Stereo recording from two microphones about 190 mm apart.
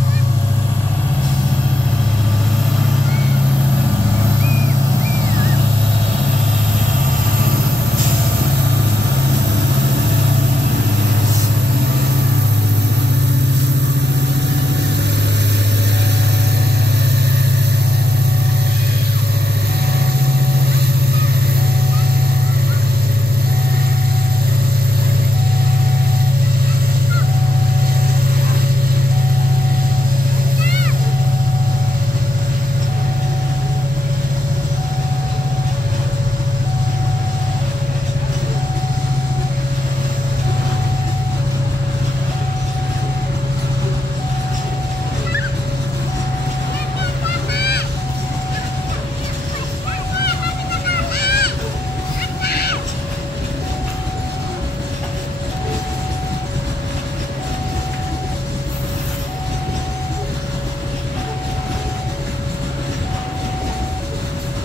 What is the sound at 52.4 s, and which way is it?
Music, 55° left (ahead or behind).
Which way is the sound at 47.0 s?
60° left (ahead or behind).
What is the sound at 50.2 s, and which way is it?
Vehicle, 55° left (ahead or behind).